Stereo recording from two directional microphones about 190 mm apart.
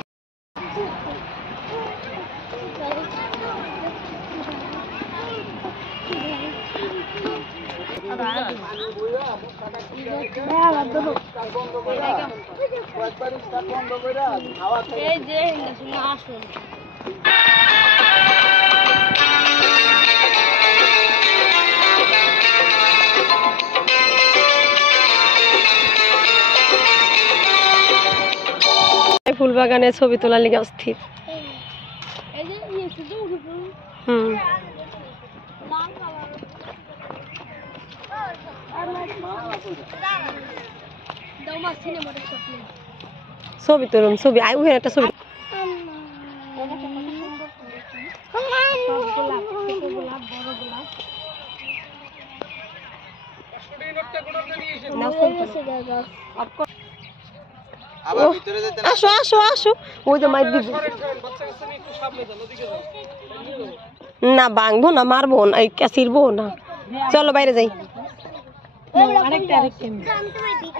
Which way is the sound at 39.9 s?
45° right (ahead or behind).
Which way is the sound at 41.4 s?
25° right (ahead or behind).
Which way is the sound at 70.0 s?
65° right (ahead or behind).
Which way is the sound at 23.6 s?
35° left (ahead or behind).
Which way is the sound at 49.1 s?
35° right (ahead or behind).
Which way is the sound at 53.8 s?
65° right (ahead or behind).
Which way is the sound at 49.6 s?
50° right (ahead or behind).